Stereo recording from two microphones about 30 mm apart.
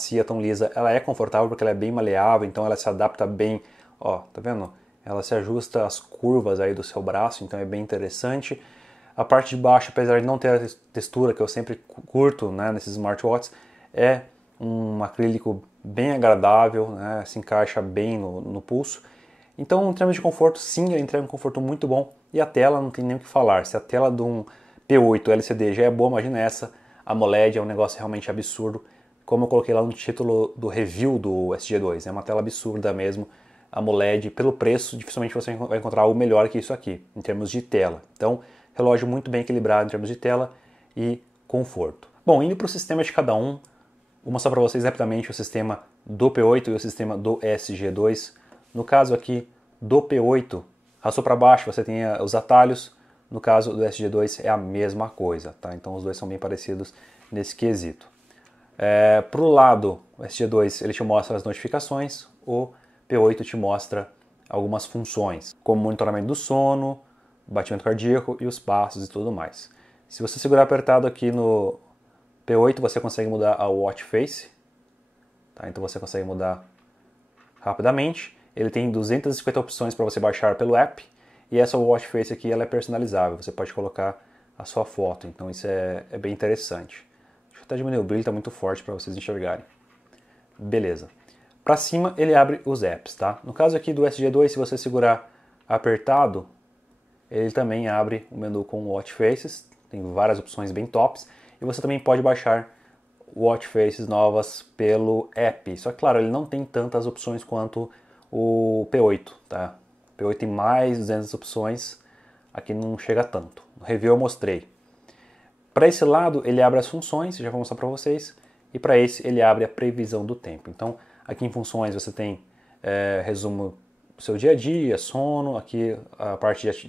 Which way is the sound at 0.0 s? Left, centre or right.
Centre.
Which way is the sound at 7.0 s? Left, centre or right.
Centre.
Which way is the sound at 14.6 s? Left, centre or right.
Centre.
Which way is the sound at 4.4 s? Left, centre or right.
Centre.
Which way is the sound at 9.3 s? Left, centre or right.
Left.